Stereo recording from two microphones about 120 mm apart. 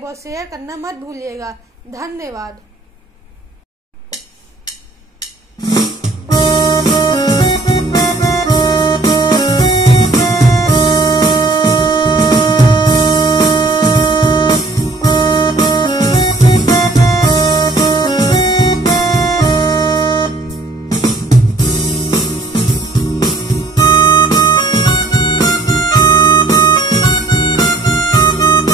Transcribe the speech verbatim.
व शेयर करना मत भूलिएगा। धन्यवाद।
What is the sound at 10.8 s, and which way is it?
Music, 35° left (ahead or behind).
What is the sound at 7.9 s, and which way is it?
Organ, 30° left (ahead or behind).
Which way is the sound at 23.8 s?
35° left (ahead or behind).